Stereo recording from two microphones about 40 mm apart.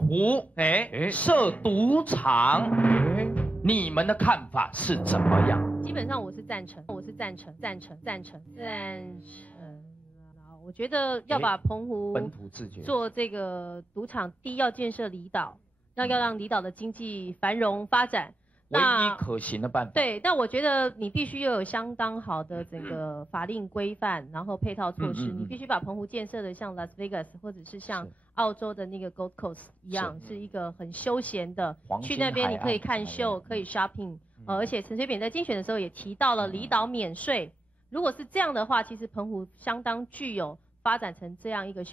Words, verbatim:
湖，哎，设赌场，哎，你们的看法是怎么样？基本上我是赞成，我是赞成，赞成，赞成，赞成。我觉得要把澎湖本土自觉做这个赌场，第一要建设离岛，要要让离岛的经济繁荣发展。 唯一可行的办法。对，但我觉得你必须要有相当好的整个法令规范，然后配套措施。嗯嗯嗯你必须把澎湖建设的像 Las Vegas 或者是像澳洲的那个 Gold Coast 一样，是, 是一个很休闲的，去那边你可以看秀，可以 shopping，、嗯呃、而且陈水扁在竞选的时候也提到了离岛免税。如果是这样的话，其实澎湖相当具有发展成这样一个。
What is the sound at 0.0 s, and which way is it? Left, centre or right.
Speech, left.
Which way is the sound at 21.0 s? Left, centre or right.
Left.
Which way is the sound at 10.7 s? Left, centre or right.
Left.